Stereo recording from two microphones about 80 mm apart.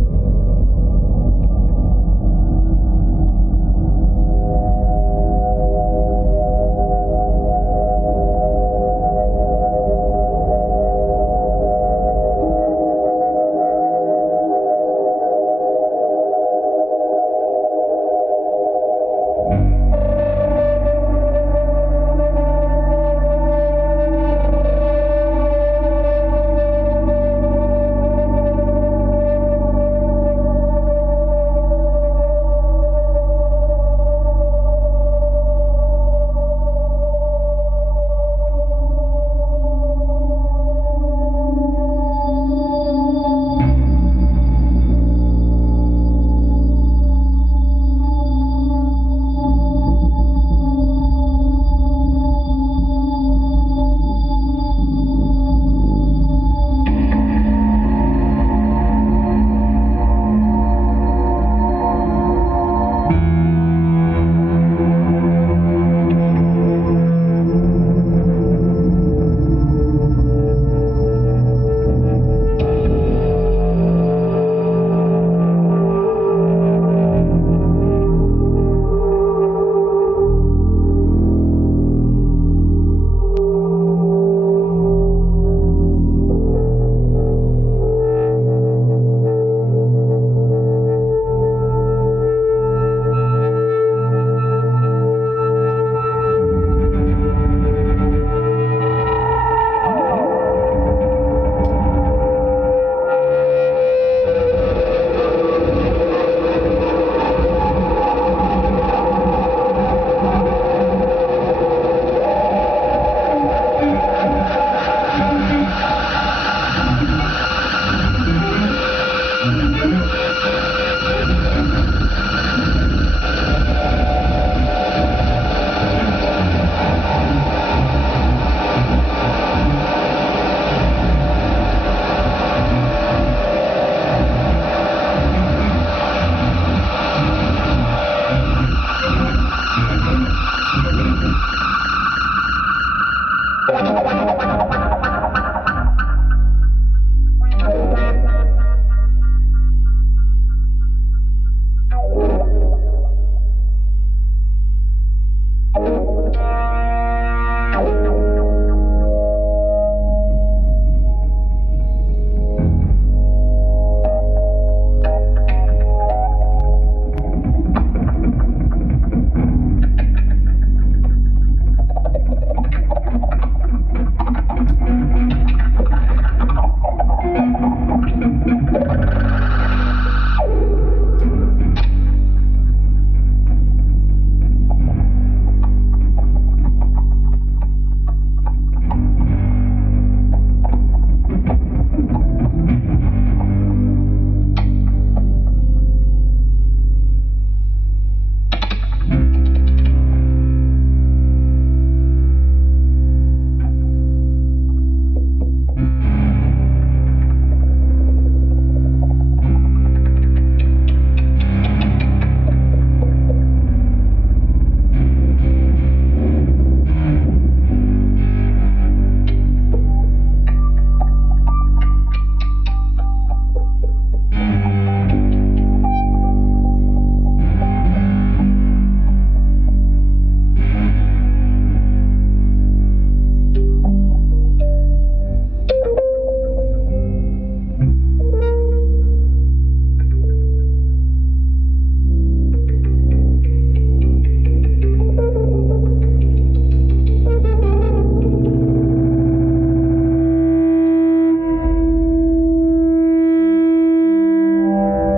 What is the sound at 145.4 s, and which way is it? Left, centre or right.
Music, centre.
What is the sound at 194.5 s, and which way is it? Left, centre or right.
Music, centre.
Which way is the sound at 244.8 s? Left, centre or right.
Centre.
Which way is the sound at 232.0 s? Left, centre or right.
Left.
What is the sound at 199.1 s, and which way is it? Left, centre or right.
Music, left.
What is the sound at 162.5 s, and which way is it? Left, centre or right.
Music, left.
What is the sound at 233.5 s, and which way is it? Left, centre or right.
Music, centre.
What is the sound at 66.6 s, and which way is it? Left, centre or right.
Music, left.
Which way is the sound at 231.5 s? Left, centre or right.
Left.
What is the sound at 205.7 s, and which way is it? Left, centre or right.
Music, left.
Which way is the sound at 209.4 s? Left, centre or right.
Left.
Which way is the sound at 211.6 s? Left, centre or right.
Centre.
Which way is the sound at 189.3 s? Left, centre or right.
Left.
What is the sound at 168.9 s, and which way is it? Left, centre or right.
Music, left.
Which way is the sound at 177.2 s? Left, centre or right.
Left.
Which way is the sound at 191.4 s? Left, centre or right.
Left.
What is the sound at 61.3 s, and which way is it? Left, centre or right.
Music, centre.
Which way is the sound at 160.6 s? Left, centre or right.
Left.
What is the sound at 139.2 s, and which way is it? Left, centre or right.
Skidding, centre.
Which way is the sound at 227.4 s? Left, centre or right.
Left.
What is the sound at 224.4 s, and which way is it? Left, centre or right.
Music, left.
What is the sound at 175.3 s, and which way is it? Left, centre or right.
Music, centre.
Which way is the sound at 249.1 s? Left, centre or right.
Left.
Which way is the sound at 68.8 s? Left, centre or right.
Centre.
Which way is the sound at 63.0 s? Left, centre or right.
Left.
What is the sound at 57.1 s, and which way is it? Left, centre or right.
Music, centre.